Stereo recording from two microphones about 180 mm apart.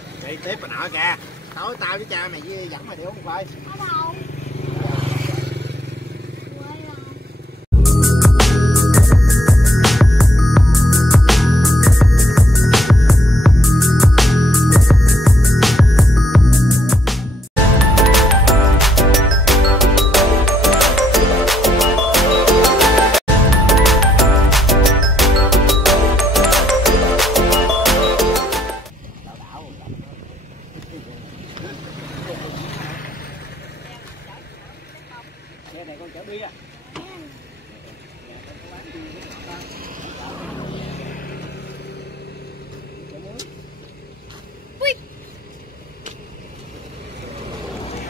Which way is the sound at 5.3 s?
65° right (ahead or behind).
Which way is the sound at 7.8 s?
Centre (ahead or behind).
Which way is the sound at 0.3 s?
15° left (ahead or behind).